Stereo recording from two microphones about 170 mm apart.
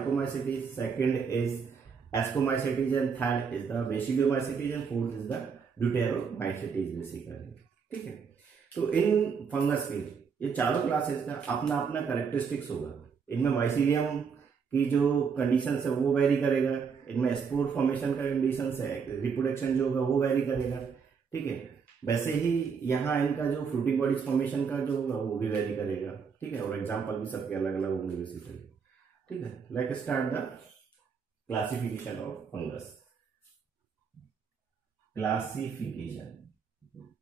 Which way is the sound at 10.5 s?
10° left (ahead or behind).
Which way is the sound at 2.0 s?
15° left (ahead or behind).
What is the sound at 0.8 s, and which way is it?
A man's voice, 15° left (ahead or behind).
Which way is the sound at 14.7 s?
10° left (ahead or behind).